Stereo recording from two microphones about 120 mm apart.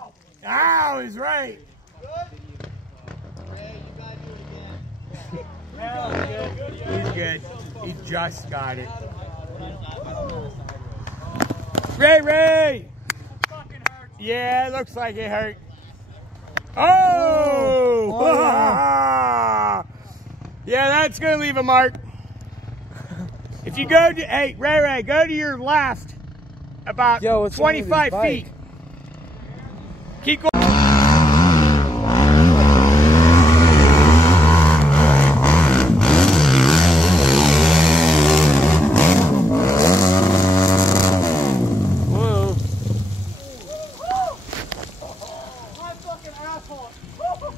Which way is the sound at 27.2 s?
15° left (ahead or behind).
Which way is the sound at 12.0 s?
25° right (ahead or behind).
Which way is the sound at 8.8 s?
65° left (ahead or behind).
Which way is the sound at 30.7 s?
35° left (ahead or behind).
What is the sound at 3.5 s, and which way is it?
Vehicle, 70° left (ahead or behind).